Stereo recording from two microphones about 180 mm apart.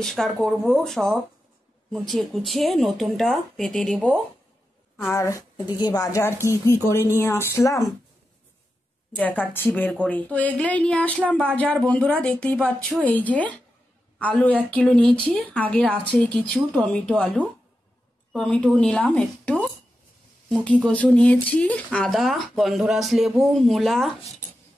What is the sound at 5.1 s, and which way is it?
A woman's voice, 15° left (ahead or behind).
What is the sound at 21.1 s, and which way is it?
Speech, 5° left (ahead or behind).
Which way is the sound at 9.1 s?
10° left (ahead or behind).